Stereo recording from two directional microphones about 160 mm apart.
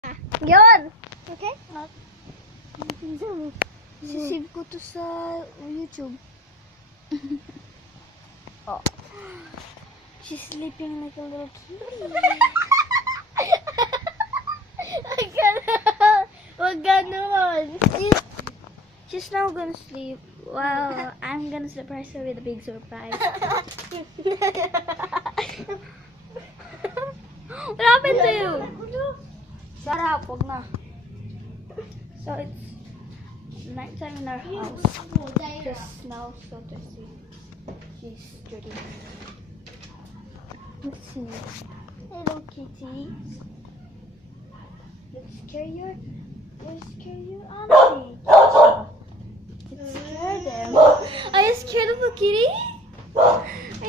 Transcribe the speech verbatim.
Yun! Okay? Sisave ko to sa YouTube. Oh. She's sleeping like a little kitty. I can't. Wag ganon. She's now gonna sleep. Wow, I'm gonna surprise her with a big surprise. What happened to you? Sarap, wag na. So it's nighttime in our house. Just now, so to see. She's dirty. Let's see. Hello, kitty. Let's carry your. Let's carry your auntie. Let's scare them. Are you scared of a kitty?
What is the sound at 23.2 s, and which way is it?
Speech, 15° right (ahead or behind).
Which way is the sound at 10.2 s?
10° left (ahead or behind).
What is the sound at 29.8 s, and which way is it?
A woman's voice, 5° right (ahead or behind).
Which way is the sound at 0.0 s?
55° right (ahead or behind).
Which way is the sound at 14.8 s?
20° right (ahead or behind).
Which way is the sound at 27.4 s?
5° right (ahead or behind).